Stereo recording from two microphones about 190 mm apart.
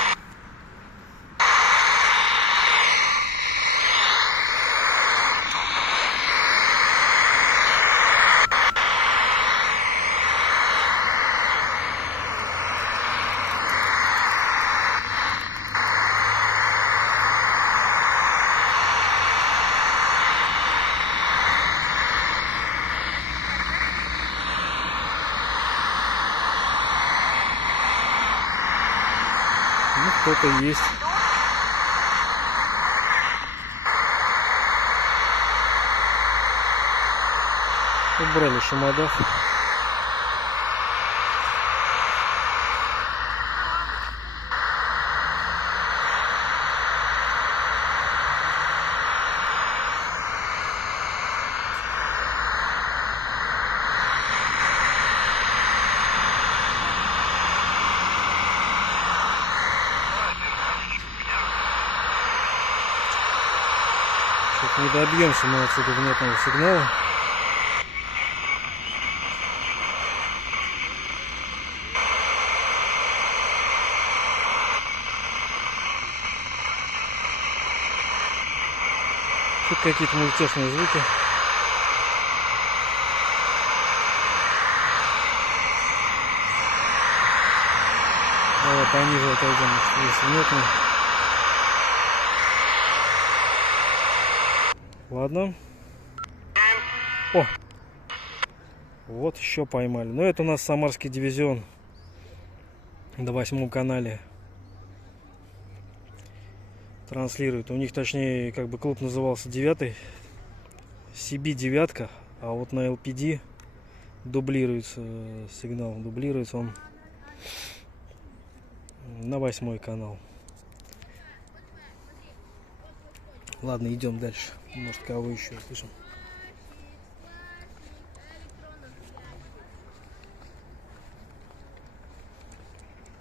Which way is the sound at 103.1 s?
5° left (ahead or behind).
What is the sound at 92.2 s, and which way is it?
Vehicle, 25° right (ahead or behind).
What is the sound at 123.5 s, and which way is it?
Speech, 20° left (ahead or behind).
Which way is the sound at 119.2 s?
Centre (ahead or behind).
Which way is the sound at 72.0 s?
40° right (ahead or behind).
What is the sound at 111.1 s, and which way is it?
Speech, 5° left (ahead or behind).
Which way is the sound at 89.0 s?
30° right (ahead or behind).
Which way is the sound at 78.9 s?
35° right (ahead or behind).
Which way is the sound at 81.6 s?
35° right (ahead or behind).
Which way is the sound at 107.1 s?
5° left (ahead or behind).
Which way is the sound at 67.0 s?
30° right (ahead or behind).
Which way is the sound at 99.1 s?
10° left (ahead or behind).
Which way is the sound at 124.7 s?
40° left (ahead or behind).